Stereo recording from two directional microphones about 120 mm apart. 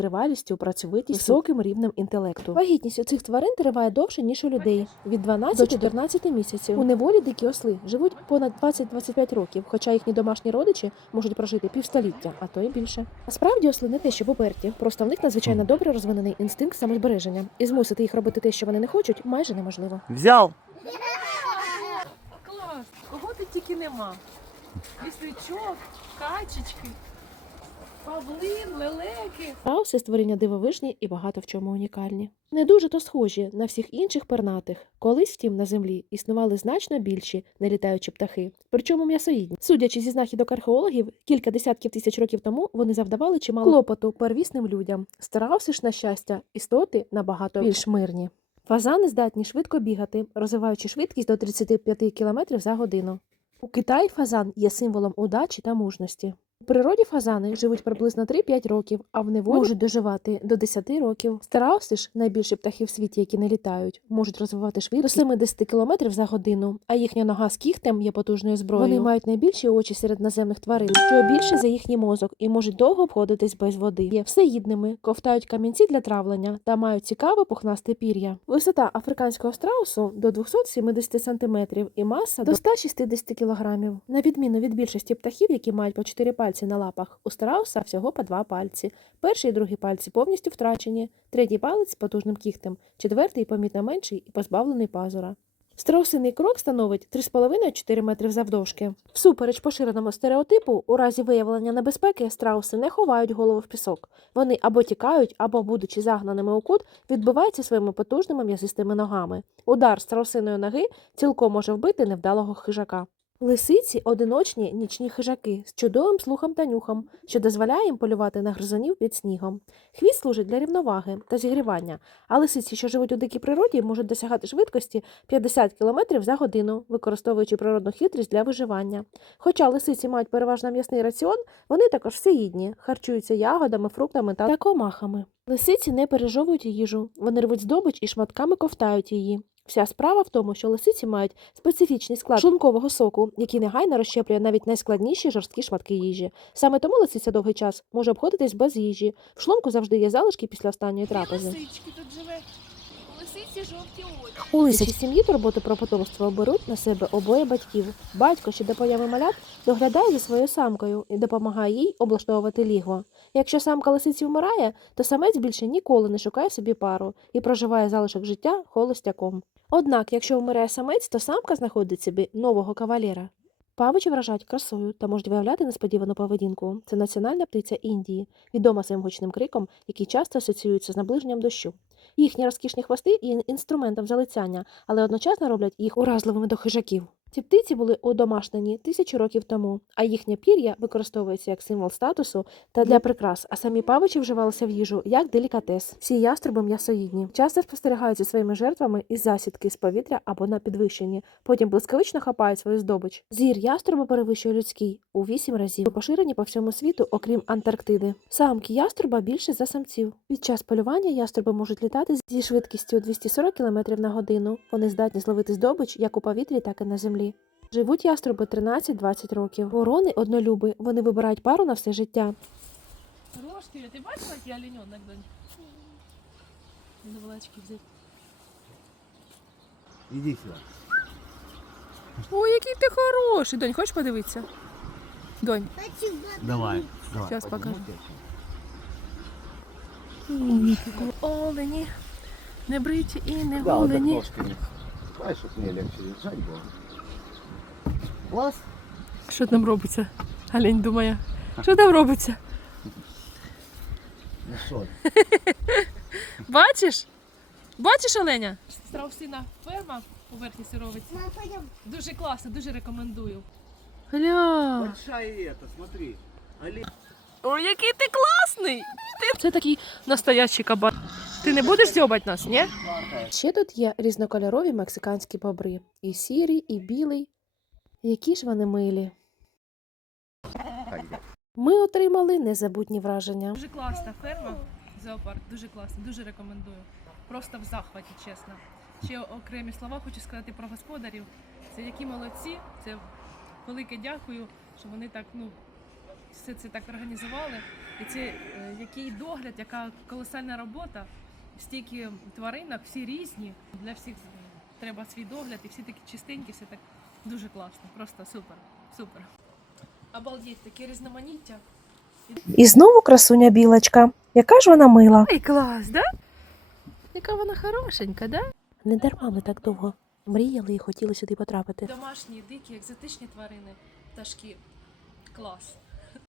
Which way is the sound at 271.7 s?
25° left (ahead or behind).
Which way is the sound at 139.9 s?
45° left (ahead or behind).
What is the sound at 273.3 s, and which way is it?
Speech, 30° left (ahead or behind).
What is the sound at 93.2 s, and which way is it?
Speech, 50° left (ahead or behind).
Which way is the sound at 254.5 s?
15° left (ahead or behind).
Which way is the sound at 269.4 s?
40° left (ahead or behind).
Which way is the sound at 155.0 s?
40° left (ahead or behind).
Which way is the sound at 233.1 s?
25° left (ahead or behind).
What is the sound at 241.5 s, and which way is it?
Speech, 10° left (ahead or behind).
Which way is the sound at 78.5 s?
35° left (ahead or behind).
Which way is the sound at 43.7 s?
40° left (ahead or behind).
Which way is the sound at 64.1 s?
30° left (ahead or behind).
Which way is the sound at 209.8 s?
40° left (ahead or behind).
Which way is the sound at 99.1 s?
40° left (ahead or behind).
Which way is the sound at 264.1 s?
20° right (ahead or behind).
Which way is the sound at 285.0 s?
5° right (ahead or behind).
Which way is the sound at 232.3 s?
20° left (ahead or behind).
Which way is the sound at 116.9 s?
50° left (ahead or behind).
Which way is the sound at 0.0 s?
35° left (ahead or behind).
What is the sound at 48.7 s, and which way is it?
Speech, 45° left (ahead or behind).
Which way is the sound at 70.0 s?
45° left (ahead or behind).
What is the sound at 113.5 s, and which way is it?
Speech, 60° left (ahead or behind).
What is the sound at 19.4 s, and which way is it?
Speech, 45° left (ahead or behind).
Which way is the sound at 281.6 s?
30° left (ahead or behind).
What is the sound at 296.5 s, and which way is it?
A woman's voice, 10° right (ahead or behind).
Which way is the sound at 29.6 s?
50° left (ahead or behind).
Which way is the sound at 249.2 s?
15° right (ahead or behind).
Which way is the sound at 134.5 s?
40° left (ahead or behind).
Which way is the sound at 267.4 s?
15° left (ahead or behind).